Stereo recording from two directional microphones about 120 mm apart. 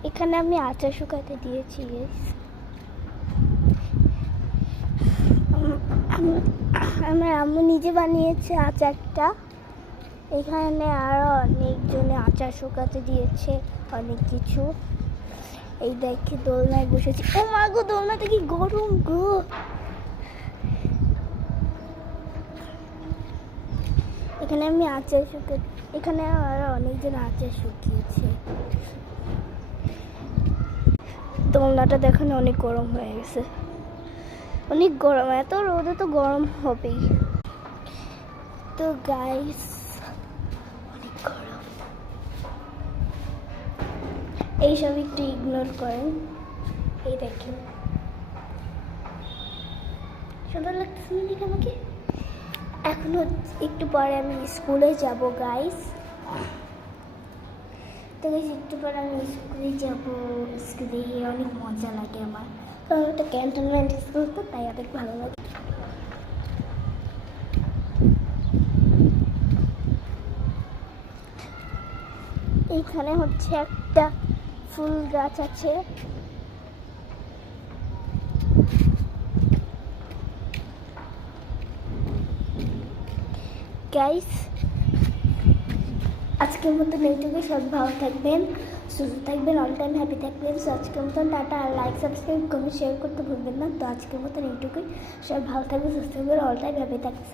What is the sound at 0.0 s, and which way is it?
A child's voice, 10° left (ahead or behind).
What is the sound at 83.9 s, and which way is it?
A woman's voice, 5° left (ahead or behind).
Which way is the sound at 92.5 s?
25° left (ahead or behind).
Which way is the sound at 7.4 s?
30° left (ahead or behind).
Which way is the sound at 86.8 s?
20° left (ahead or behind).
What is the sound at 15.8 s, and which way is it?
A child's voice, 25° left (ahead or behind).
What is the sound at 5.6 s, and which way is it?
Vehicle, 10° left (ahead or behind).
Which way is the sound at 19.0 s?
30° left (ahead or behind).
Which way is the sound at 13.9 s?
15° left (ahead or behind).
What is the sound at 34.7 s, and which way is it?
Speech, 10° right (ahead or behind).